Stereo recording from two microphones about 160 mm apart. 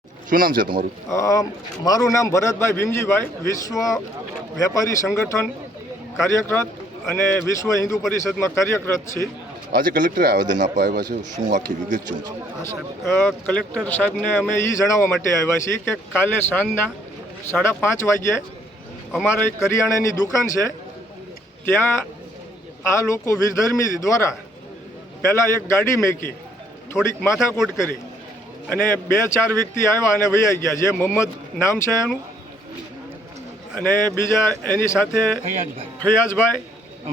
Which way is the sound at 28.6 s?
10° left (ahead or behind).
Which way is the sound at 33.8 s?
15° left (ahead or behind).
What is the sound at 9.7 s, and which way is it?
Speech, 60° right (ahead or behind).